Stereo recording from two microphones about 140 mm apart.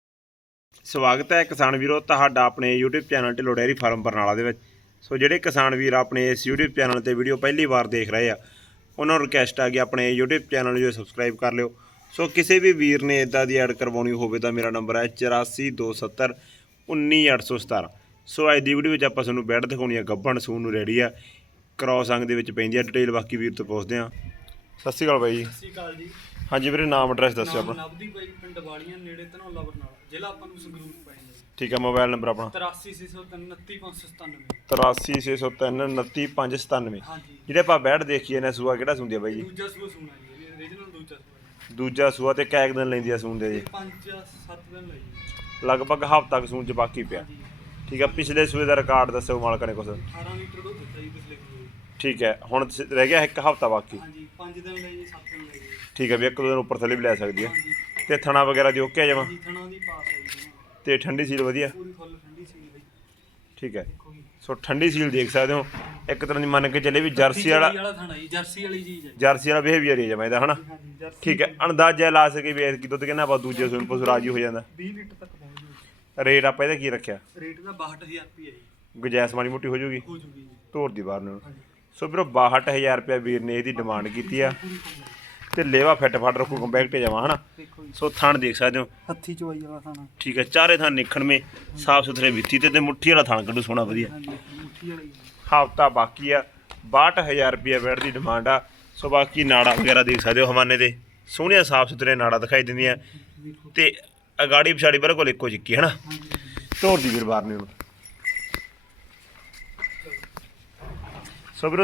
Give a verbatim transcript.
ਸਵਾਗਤ ਹੈ ਕਿਸਾਨ ਵੀਰੋ ਤੁਹਾਡਾ ਆਪਣੇ YouTube channel Dhillon dairy farm Barnala ਦੇ ਵਿੱਚ। ਸੋ ਜਿਹੜੇ ਕਿਸਾਨ ਵੀਰ ਆਪਣੇ ਇਸ YouTube ਚੈਨਲ ਤੇ ਵੀਡੀਓ ਪਹਿਲੀ ਵਾਰ ਦੇਖ ਰਹੇ ਆ ਉਹਨਾਂ ਨੂੰ ਰਿਕਵੈਸਟ ਆ ਕਿ ਆਪਣੇ YouTube ਚੈਨਲ ਨੂੰ ਸਬਸਕ੍ਰਾਈਬ ਕਰ ਲਿਓ। ਸੋ ਕਿਸੇ ਵੀ ਵੀਰ ਨੇ ਇਦਾਂ ਦੀ ਐਡ ਕਰਵਾਉਣੀ ਹੋਵੇ ਤਾਂ ਮੇਰਾ ਨੰਬਰ ਹੈ ਚੁਰਾਸੀ ਦੋ ਸੱਤਰ ਉੱਨੀ ਅੱਠ ਸੌ ਸਤਾਰਾਂ। ਸੋ ਅੱਜ ਦੀ ਵੀਡੀਓ ਵਿੱਚ ਆਪਾਂ ਤੁਹਾਨੂੰ ਬੈਡ ਦਿਖਾਉਣੀ ਆ, ਗੱਭਣ ਸੂਣ ਨੂੰ ਰੈਡੀ ਆ, ਕ੍ਰੋਸ ਅੰਗ ਦੇ ਵਿੱਚ ਪੈਂਦੀ ਆ। ਡਿਟੇਲ ਬਾਕੀ ਵੀਰ ਤੋਂ ਪੁੱਛਦੇ ਆ। ਸਤਿ ਸ਼੍ਰੀ ਅਕਾਲ ਬਾਈ ਜੀ। ਸਤਿ ਸ਼੍ਰੀ ਅਕਾਲ ਜੀ। ਹਾਂਜੀ ਵੀਰੇ, ਨਾਮ ਐਡਰੈਸ ਦੱਸਿਓ ਆਪਣਾ। ਨਵਦੀਪ ਬਾਈ, ਪਿੰਡ ਵਾਲੀਆਂ ਨੇੜੇ ਧਨੌਲਾ ਬਰਨਾਲਾ, ਜ਼ਿਲ੍ਹਾ ਆਪਾਂ ਨੂੰ ਸੰਗਰੂਰ ਪੈਂਦਾ। ਠੀਕ ਹੈ, ਮੋਬਾਈਲ ਨੰਬਰ ਆਪਣਾ ਤਰਾਸੀ ਛੇ ਸੌ ਤਿੰਨ ਉਨੱਤੀ ਪੰਜ ਸੌ ਸਤਾਨਵੇਂ। ਤਰਾਸੀ ਛੇ ਸੌ ਤਿੰਨ ਉਨੱਤੀ ਪੰਜ ਸੌ ਸਤਾਨਵੇਂ। ਜਿਹੜੇ ਆਪਾਂ ਬੈਡ ਦੇਖੀਏ ਨੇ, ਸੂਆ ਕਿਹੜਾ ਸੁਣਦੀ ਆ ਬਾਈ ਜੀ? ਦੂਜਾ ਸੂਆ ਸੁਣਾ ਜੀ, ਰੀਜਨਲ ਦੂਜਾ ਸੂਆ। ਦੂਜਾ ਸੂਆ ਤੇ ਕਿੰਨੇ ਦਿਨ ਲੈਂਦੀ ਆ ਸੂਣਦੇ ਜੀ? ਪੰਜ ਸੱਤ ਦਿਨ ਲਈ, ਲਗਭਗ ਹਫ਼ਤਾ ਤੱਕ ਸੂਣ ਚ ਬਾਕੀ ਪਿਆ। ਠੀਕ ਹੈ, ਪਿਛਲੇ ਸੂਏ ਦਾ ਰਿਕਾਰਡ ਦੱਸੋ ਮਾਲਕ ਨੇ ਕੁਛ? ਅਠਾਰਾਂ ਲੀਟਰ ਦੁੱਧ ਦਿੱਤਾ ਜੀ ਪਿਛਲੇ ਸੂਏ। ਠੀਕ ਹੈ, ਹੁਣ ਰਹਿ ਗਿਆ ਇੱਕ ਹਫ਼ਤਾ ਬਾਕੀ। ਹਾਂਜੀ, ਪੰਜ ਦਿਨ ਲਈ ਜੀ, ਸੱਤ ਦਿਨ ਲਈ। ਠੀਕ ਹੈ, ਵੀ ਇੱਕ ਦੋ ਦਿਨ ਉੱਪਰ ਥੱਲੇ ਵੀ ਲੈ ਸਕਦੀ ਹੈ। ਤੇ ਥਣਾ ਵਗੈਰਾ ਦੀ ਓਕੇ ਜਮਾ? ਥਣਾ ਦੀ ਪਾਸ ਹੈ ਜੀ। ਤੇ ਠੰਡੀ ਸੀਲ ਵਧੀਆ? ਪੂਰੀ ਫੁੱਲ ਠੰਡੀ ਸੀਲ ਬਈ। ਠੀਕ ਹੈ, ਸੋ ਠੰਡੀ ਸੀਲ ਦੇਖ ਸਕਦੇ ਹੋ। ਇੱਕ ਤਰ੍ਹਾਂ ਦੀ ਮੰਨ ਕੇ ਚੱਲੇ ਵੀ ਜਰਸੀ ਵਾਲਾ ਥਣਾ ਜੀ, ਜਰਸੀ ਵਾਲੀ ਚੀਜ਼ ਹੈ। ਜਰਸੀ ਵਾਲਾ ਬਿਹੇਵੀਅਰ ਹੀ ਜਮਾ ਇਹਦਾ, ਹਨਾ? ਠੀਕ ਹੈ, ਅੰਦਾਜ਼ਾ ਲਾ ਸਕੇ ਵੀ ਐਤਕੀ ਦੁੱਧ ਕਿੰਨਾ ਆਪਾਂ ਦੂਜੇ ਸੂਣ ਪਸ਼ੂ ਰਾਜੀ ਹੋ ਜਾਂਦਾ? ਵੀਹ ਲੀਟਰ ਤੱਕ ਪਹੁੰਚ ਜੂ। ਰੇਟ ਆਪਾਂ ਇਹਦਾ ਕੀ ਰੱਖਿਆ? ਰੇਟ ਦਾ ਬਾਹਠ ਹਜ਼ਾਰ ਰੁਪਏ ਜੀ। ਗੁੰਜਾਇਸ਼ ਮਾੜੀ ਮੋਟੀ ਹੋ ਜੂਗੀ? ਹੋ ਜੂਗੀ ਜੀ, ਤੋਰ ਦੀ ਬਾਹਰ ਨੂੰ। ਸੋ ਵੀਰੋ ਬਾਹਠ ਹਜ਼ਾਰ ਰੁਪਏ ਵੀਰ ਨੇ ਇਹਦੀ ਡਿਮਾਂਡ ਕੀਤੀ ਆ। ਤੇ ਲੇਵਾ ਫਿੱਟ ਫੱਟ ਰੱਖੂ, ਕੰਪੈਕਟ ਜਾਵਾਂ, ਹਨਾ? ਸੋ ਥਣ ਦੇਖ ਸਕਦੇ ਹੋ, ਹੱਥੀ ਚਵਾਈ ਵਾਲਾ ਥਣ। ਠੀਕ ਹੈ, ਚਾਰੇ ਥਣ ਨਿਖਣਵੇਂ ਸਾਫ ਸੁਥਰੇ ਵਿੱਥੀ ਤੇ ਮੁੱਠੀ ਵਾਲਾ ਥਣ ਕੱਢੂ ਸੋਹਣਾ ਵਧੀਆ। ਹਫ਼ਤਾ ਬਾਕੀ ਆ, ਬਾਹਠ ਹਜ਼ਾਰ ਰੁਪਏ ਬੈਡ ਦੀ ਡਿਮਾਂਡ ਆ। ਸੋ ਬਾਕੀ ਨਾੜਾ ਵਗੈਰਾ ਦੇਖ ਸਕਦੇ ਹੋ ਹਵਾਨੇ ਦੇ, ਸੋਹਣੀਆਂ ਸਾਫ ਸੁਥਰੇ ਨਾੜਾ ਦਿਖਾਈ ਦਿੰਦੀਆਂ। ਤੇ ਅਗਾੜੀ ਪਿਛਾੜੀ ਬਿਲਕੁਲ ਇੱਕੋ ਜਿੱਕੀ, ਹਨਾ? ਧੋਰ ਦੀ ਵੀਰ ਬਾਹਰ ਨੇ। ਸੋ ਵੀਰੋ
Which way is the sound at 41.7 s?
5° right (ahead or behind).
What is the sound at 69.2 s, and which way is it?
A man's voice, 10° right (ahead or behind).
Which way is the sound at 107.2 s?
5° right (ahead or behind).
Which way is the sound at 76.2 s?
10° right (ahead or behind).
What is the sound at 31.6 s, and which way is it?
Speech, centre (ahead or behind).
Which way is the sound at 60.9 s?
10° right (ahead or behind).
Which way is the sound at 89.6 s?
20° right (ahead or behind).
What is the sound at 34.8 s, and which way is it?
Speech, 5° right (ahead or behind).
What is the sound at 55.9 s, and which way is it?
Speech, 5° right (ahead or behind).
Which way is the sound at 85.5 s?
15° right (ahead or behind).